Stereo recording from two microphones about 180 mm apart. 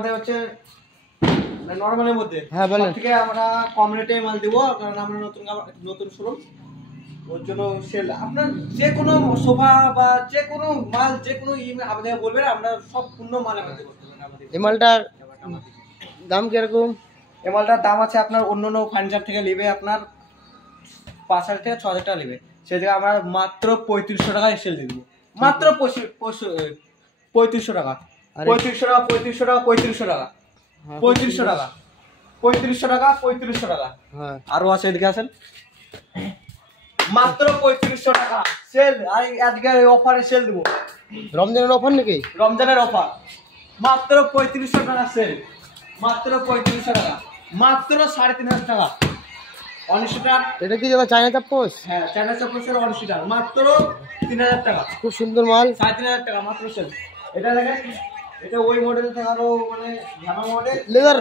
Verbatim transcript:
হচ্ছে নরমালের মধ্যে হ্যাঁ বলেন ঠিক আছে আমরা কম রেটে মাল দেব কারণ আমরা নতুন নতুন শোরুম ওর জন্য সেল আপনার যে কোনো সোফা বা যে কোনো মাল যে কোনো আমাদের বলবেন আমরা সব পূর্ণ মাল আমাদের করতে পারবো আমাদের এই মালটার দাম কি রকম এই মালটার দাম আছে আপনার অন্যান্য ফার্নিচার থেকে নেবে আপনার পাঁচ হাজার থেকে ছ হাজার টাকা নেবে সেই জায়গায় আমরা মাত্র পঁয়ত্রিশশো টাকায় সেল দিয়ে দেবো মাত্র পঁয়ত্রিশশো টাকা পঁয়ত্রিশশো টাকা পঁয়ত্রিশশো টাকা পঁয়ত্রিশশো টাকা পঁয়ত্রিশশো টাকা পঁয়ত্রিশশো টাকা পঁয়ত্রিশশো টাকা হ্যাঁ আরো আছে এদিকে আসেন মাত্র পঁয়ত্রিশশো টাকা সেল আজকে অফারে সেল দেবো রমজানের অফার নাকি রমজানের অফার মাত্র পঁয়ত্রিশশো টাকা সেল মাত্র পঁয়ত্রিশশো টাকা মাত্র সাড়ে তিন হাজার টাকা অনস্টার এটা কি যেটা চায়না চাপোস হ্যাঁ চায়না চাপোসের অনস্টার মাত্র তিন হাজার টাকা খুব সুন্দর মাল সাড়ে তিন হাজার টাকা মাত্র সেল এটা দেখেন এটা ওই মডেল থেকে আরো মানে ভালো মডেল লেদার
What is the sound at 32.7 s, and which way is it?
Speech, 25° left (ahead or behind).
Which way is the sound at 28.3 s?
10° left (ahead or behind).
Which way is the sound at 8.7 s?
35° left (ahead or behind).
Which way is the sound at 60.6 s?
15° left (ahead or behind).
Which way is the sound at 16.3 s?
5° left (ahead or behind).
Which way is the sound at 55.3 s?
40° left (ahead or behind).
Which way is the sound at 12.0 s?
30° left (ahead or behind).